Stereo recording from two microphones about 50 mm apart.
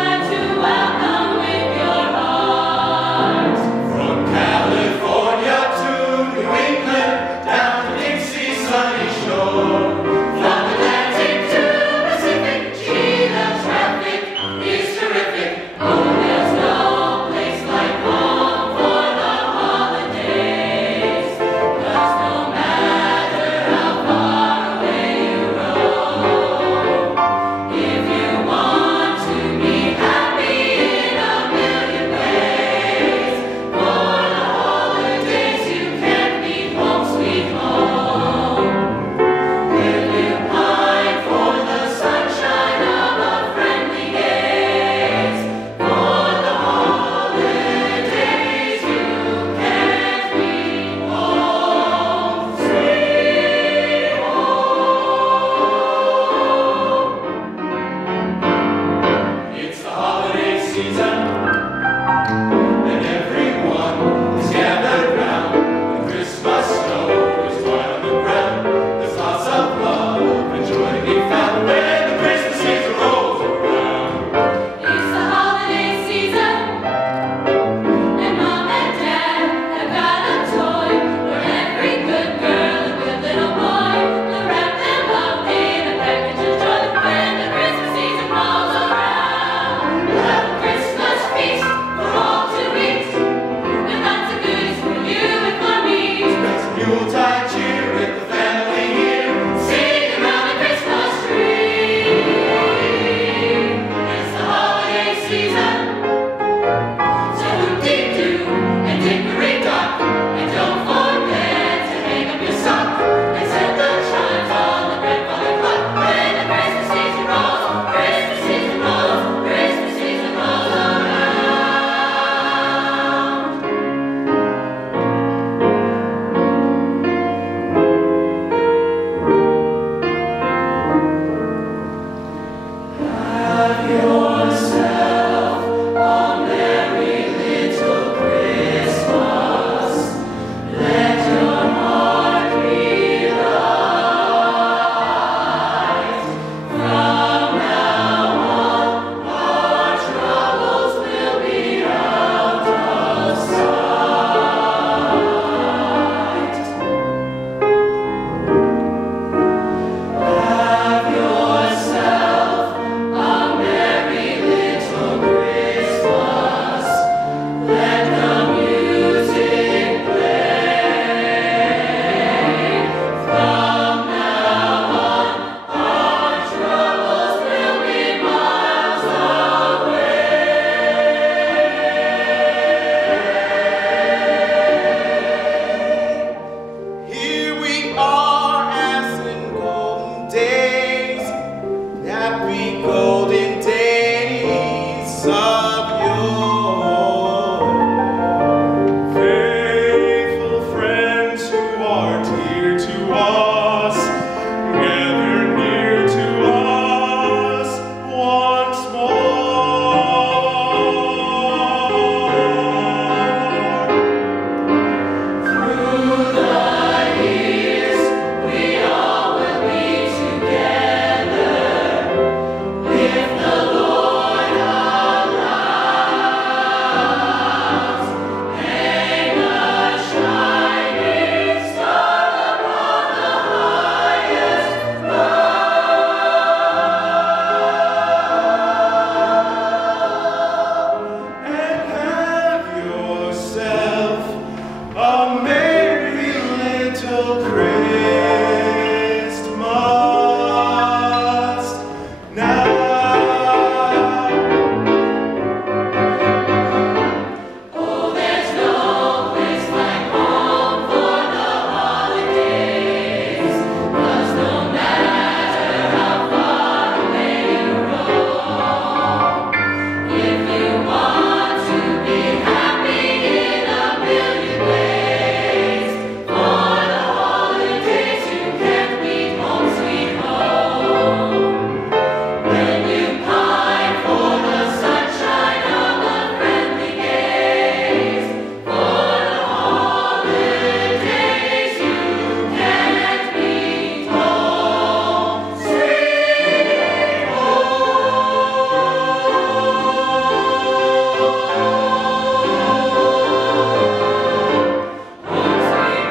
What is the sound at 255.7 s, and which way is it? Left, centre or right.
Music, right.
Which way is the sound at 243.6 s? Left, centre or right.
Centre.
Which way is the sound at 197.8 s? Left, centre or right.
Centre.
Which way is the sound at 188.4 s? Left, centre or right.
Centre.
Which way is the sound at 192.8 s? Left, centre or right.
Centre.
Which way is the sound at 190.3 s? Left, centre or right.
Centre.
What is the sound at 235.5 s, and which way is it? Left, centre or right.
Music, centre.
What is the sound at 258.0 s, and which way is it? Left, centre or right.
Choir, centre.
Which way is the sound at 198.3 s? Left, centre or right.
Right.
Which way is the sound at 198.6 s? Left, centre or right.
Centre.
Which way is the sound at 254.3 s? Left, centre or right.
Right.